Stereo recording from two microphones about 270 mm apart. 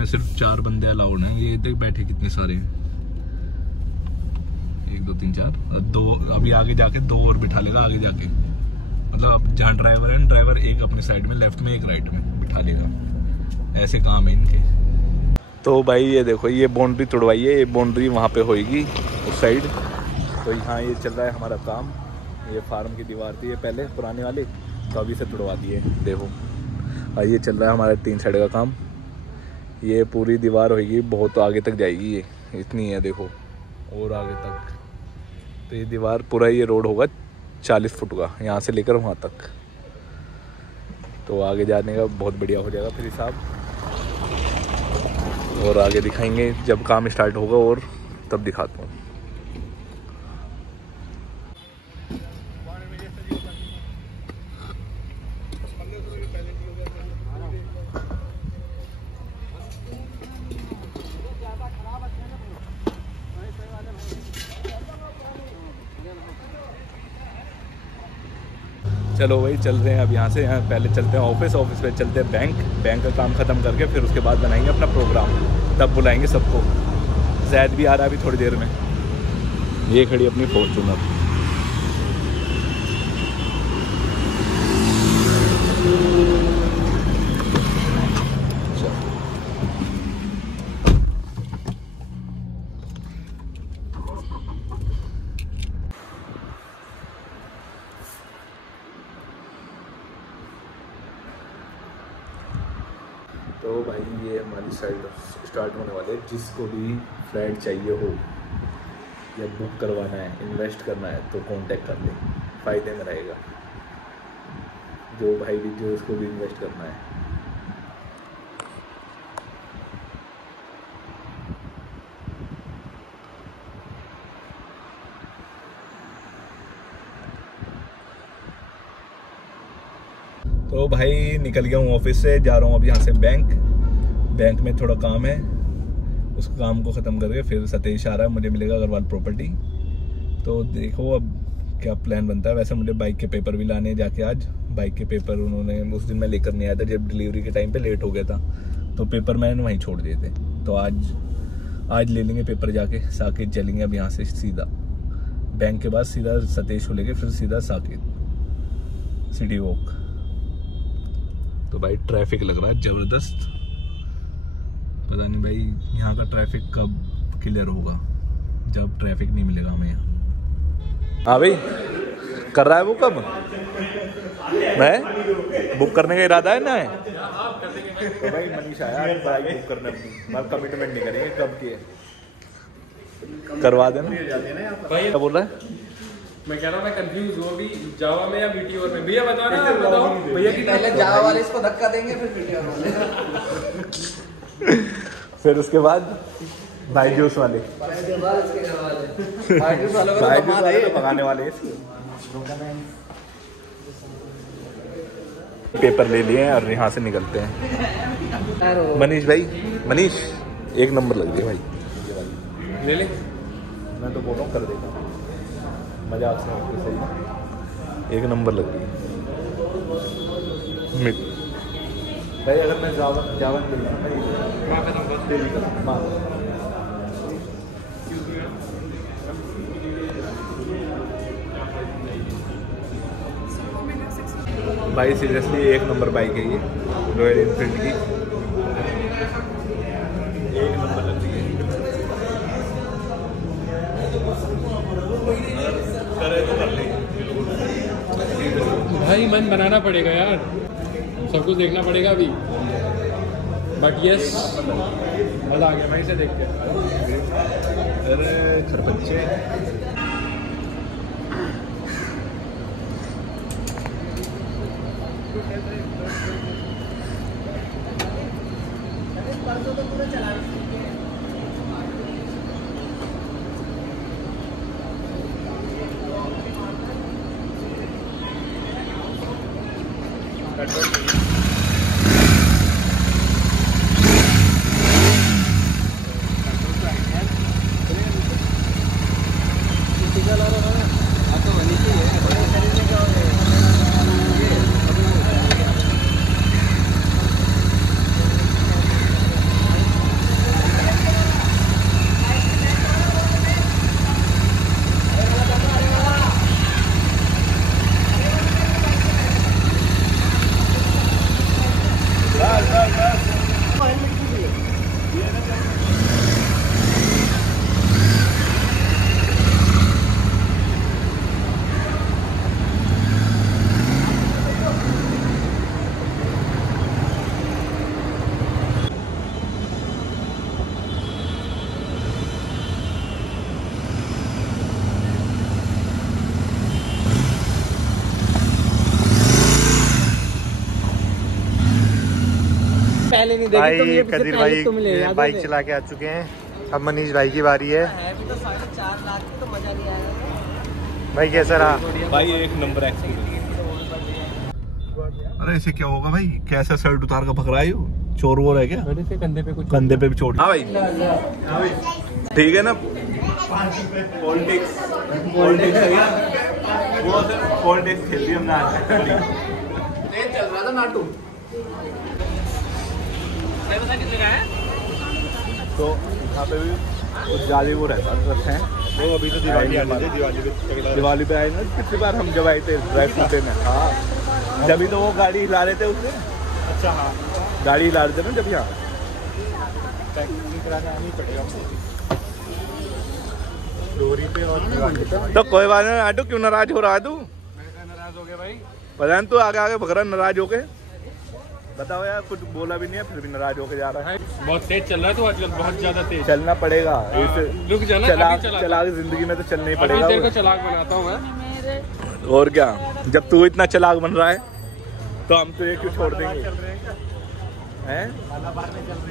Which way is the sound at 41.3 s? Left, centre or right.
Centre.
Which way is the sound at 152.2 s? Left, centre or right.
Centre.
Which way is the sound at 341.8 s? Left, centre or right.
Centre.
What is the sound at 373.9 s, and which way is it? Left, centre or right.
Speech, left.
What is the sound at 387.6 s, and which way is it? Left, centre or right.
Speech, centre.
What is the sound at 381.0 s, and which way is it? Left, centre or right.
Speech, centre.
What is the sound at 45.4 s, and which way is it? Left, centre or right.
Boat, left.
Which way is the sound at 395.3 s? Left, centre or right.
Centre.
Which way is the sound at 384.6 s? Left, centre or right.
Centre.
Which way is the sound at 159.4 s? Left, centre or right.
Centre.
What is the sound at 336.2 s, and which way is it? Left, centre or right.
Vehicle, centre.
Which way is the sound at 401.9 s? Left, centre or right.
Centre.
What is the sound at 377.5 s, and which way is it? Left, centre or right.
Speech, centre.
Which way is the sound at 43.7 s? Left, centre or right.
Centre.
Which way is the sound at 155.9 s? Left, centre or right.
Centre.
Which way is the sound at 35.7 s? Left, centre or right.
Centre.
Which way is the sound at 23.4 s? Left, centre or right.
Centre.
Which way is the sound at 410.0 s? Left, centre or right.
Left.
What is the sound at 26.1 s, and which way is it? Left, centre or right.
Speech, centre.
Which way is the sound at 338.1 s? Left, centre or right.
Centre.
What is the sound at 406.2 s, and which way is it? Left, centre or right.
Speech, centre.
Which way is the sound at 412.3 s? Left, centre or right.
Centre.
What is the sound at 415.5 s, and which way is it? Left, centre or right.
Speech, centre.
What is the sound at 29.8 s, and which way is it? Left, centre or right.
Speech, centre.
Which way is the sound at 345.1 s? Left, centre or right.
Centre.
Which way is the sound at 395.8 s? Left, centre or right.
Centre.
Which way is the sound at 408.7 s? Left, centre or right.
Centre.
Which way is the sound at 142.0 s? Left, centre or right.
Centre.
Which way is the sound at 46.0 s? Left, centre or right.
Centre.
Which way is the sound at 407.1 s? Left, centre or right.
Left.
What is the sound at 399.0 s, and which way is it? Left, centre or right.
Speech, centre.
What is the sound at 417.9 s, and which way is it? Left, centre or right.
Speech, centre.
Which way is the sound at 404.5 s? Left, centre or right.
Left.